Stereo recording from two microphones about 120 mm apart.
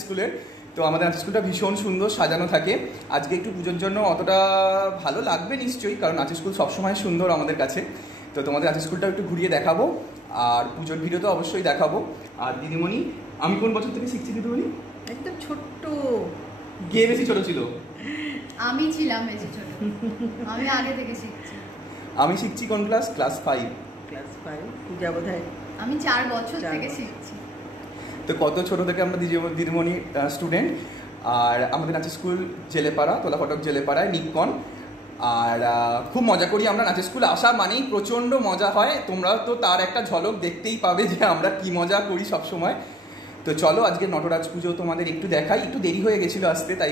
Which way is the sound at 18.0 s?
15° left (ahead or behind).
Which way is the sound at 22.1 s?
35° left (ahead or behind).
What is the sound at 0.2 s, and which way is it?
A man's voice, 35° left (ahead or behind).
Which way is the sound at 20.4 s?
25° right (ahead or behind).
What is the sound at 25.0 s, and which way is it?
A man's voice, 10° left (ahead or behind).